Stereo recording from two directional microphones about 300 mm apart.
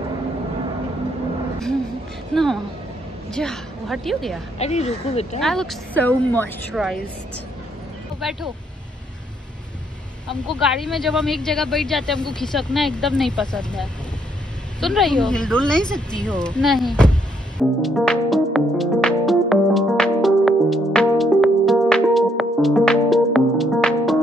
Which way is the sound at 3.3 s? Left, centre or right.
Centre.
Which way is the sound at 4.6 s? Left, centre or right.
Left.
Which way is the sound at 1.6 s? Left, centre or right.
Centre.